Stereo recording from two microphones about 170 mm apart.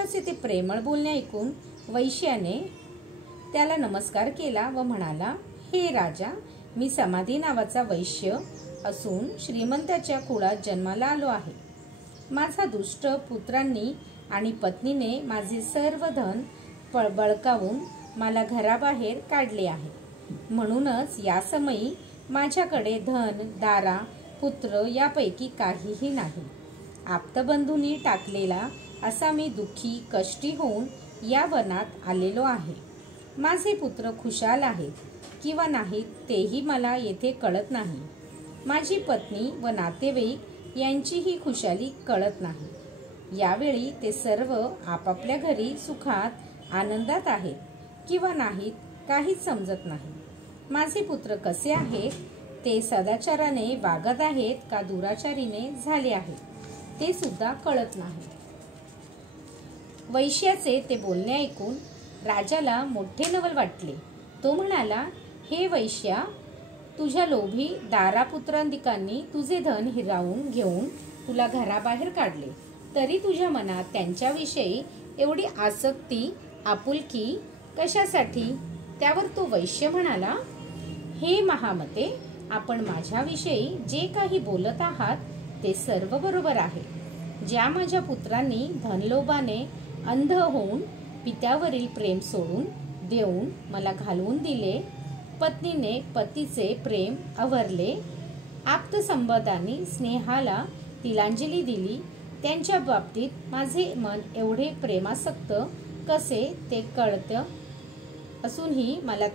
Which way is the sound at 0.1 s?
35° right (ahead or behind).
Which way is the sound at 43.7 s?
35° right (ahead or behind).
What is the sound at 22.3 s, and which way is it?
A woman's voice, 35° right (ahead or behind).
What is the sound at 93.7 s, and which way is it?
A woman's voice, 35° right (ahead or behind).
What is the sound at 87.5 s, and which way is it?
A woman's voice, 35° right (ahead or behind).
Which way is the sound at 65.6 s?
35° right (ahead or behind).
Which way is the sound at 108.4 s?
35° right (ahead or behind).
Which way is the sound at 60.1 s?
35° right (ahead or behind).